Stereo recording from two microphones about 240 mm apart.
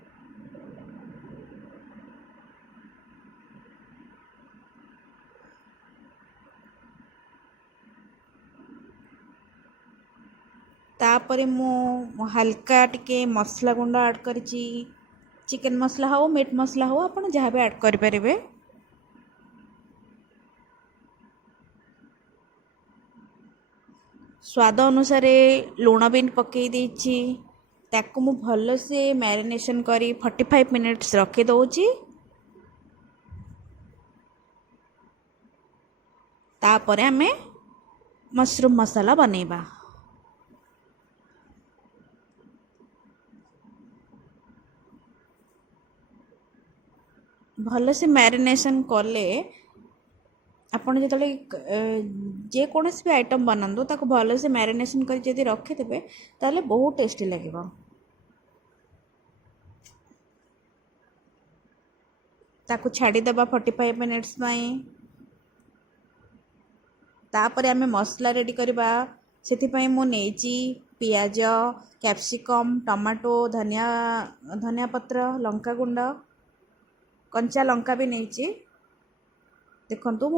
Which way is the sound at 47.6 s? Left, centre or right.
Right.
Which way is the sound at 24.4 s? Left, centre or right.
Right.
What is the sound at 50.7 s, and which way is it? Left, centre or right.
A woman's voice, centre.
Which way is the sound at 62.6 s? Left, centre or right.
Centre.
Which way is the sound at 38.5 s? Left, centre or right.
Right.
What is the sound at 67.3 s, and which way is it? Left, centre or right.
A woman's voice, centre.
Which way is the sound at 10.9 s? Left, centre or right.
Right.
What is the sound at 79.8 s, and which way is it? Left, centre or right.
A woman's voice, centre.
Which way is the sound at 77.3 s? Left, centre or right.
Centre.